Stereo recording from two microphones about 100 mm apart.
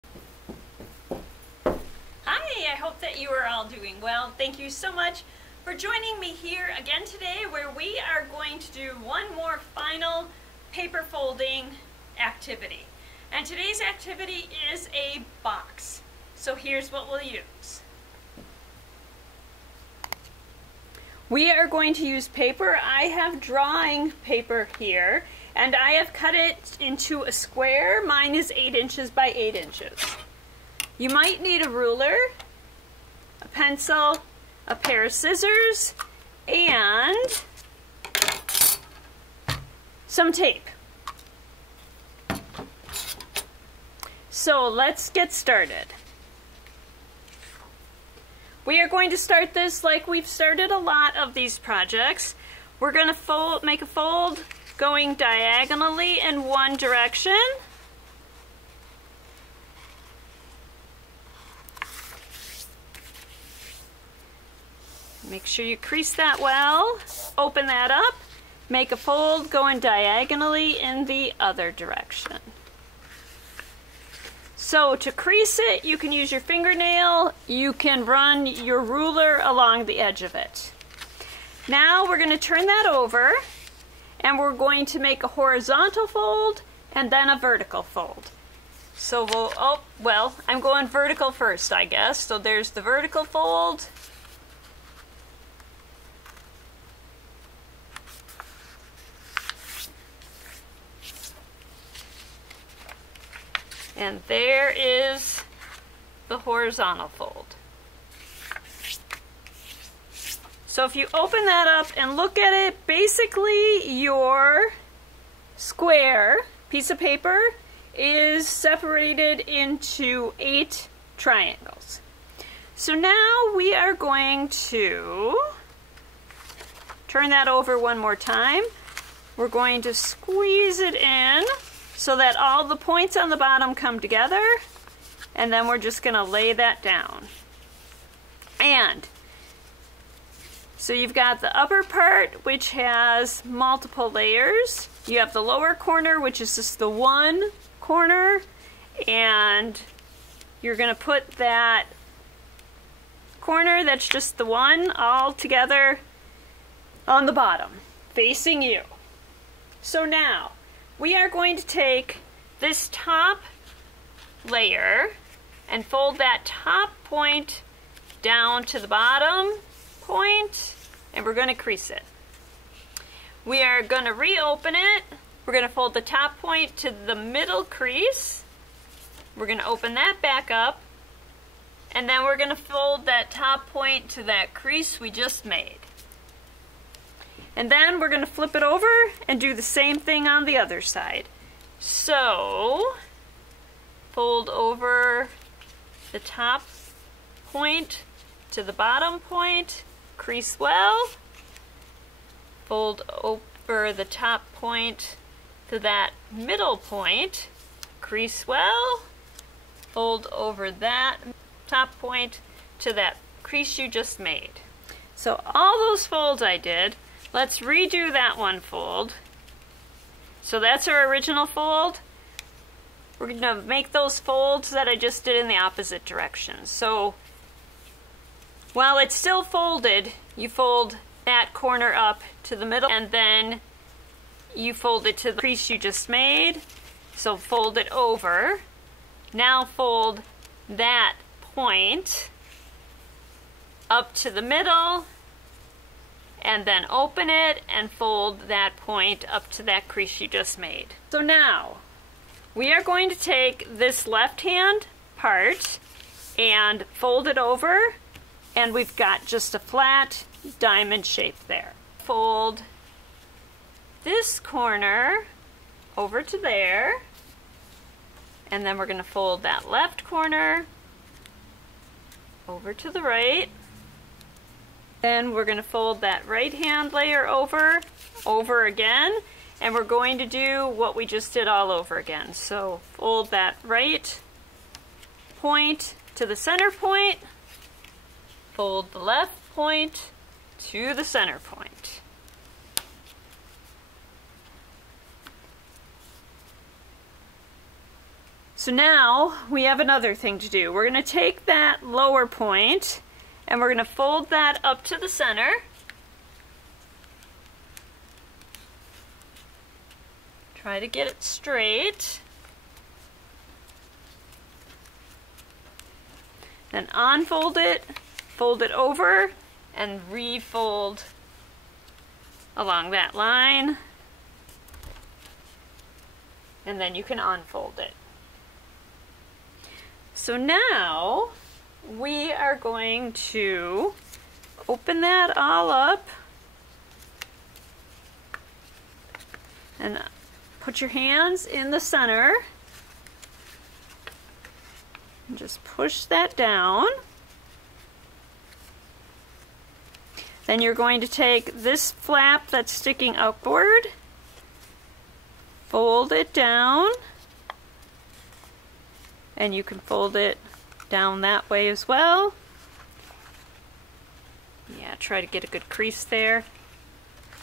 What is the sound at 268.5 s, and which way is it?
Speech, 20° right (ahead or behind).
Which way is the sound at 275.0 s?
30° right (ahead or behind).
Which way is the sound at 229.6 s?
20° right (ahead or behind).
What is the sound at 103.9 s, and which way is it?
Speech, 15° right (ahead or behind).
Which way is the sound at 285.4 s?
25° right (ahead or behind).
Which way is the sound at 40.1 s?
30° right (ahead or behind).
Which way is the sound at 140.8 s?
25° right (ahead or behind).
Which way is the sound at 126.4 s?
5° right (ahead or behind).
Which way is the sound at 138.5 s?
25° right (ahead or behind).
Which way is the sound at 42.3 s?
5° right (ahead or behind).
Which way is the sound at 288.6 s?
15° right (ahead or behind).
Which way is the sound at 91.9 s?
25° right (ahead or behind).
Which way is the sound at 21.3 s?
35° right (ahead or behind).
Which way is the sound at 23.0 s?
30° right (ahead or behind).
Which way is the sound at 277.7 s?
Centre (ahead or behind).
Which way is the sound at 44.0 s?
30° right (ahead or behind).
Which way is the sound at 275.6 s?
15° right (ahead or behind).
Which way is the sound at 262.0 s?
20° right (ahead or behind).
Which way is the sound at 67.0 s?
Centre (ahead or behind).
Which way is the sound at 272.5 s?
20° right (ahead or behind).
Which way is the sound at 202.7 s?
10° right (ahead or behind).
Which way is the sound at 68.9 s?
35° right (ahead or behind).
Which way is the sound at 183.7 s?
15° right (ahead or behind).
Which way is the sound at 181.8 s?
10° right (ahead or behind).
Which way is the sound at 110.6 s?
20° right (ahead or behind).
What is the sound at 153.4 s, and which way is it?
Speech, 20° right (ahead or behind).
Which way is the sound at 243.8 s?
15° right (ahead or behind).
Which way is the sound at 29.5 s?
15° right (ahead or behind).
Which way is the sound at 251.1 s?
35° right (ahead or behind).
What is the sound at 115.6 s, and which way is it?
A woman's voice, 30° right (ahead or behind).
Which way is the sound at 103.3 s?
Centre (ahead or behind).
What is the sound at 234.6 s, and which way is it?
Speech, 15° right (ahead or behind).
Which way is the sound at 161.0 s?
25° right (ahead or behind).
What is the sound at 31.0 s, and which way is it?
A woman's voice, 30° right (ahead or behind).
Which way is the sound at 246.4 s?
15° right (ahead or behind).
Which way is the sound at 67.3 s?
25° right (ahead or behind).